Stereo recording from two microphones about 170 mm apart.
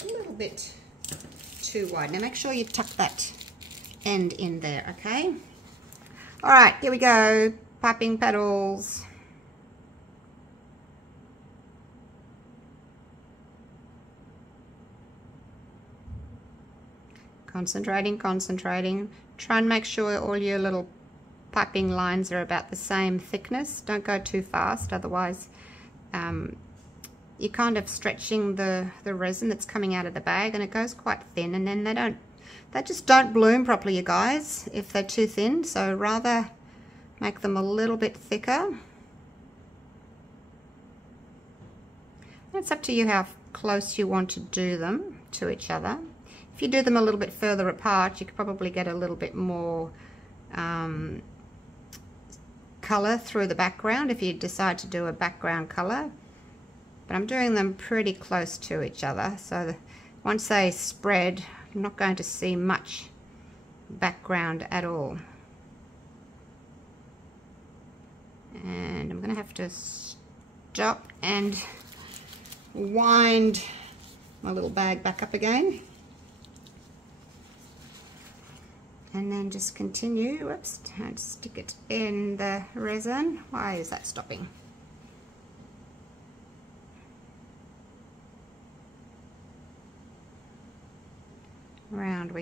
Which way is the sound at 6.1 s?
15° right (ahead or behind).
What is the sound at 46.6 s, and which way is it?
A woman's voice, 5° right (ahead or behind).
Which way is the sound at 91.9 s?
Centre (ahead or behind).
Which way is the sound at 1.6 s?
90° right.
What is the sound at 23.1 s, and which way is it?
A woman's voice, 5° right (ahead or behind).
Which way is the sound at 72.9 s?
45° right (ahead or behind).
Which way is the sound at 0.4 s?
85° right.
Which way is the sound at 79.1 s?
15° right (ahead or behind).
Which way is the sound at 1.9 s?
70° right (ahead or behind).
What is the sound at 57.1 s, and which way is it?
A woman's voice, 5° left (ahead or behind).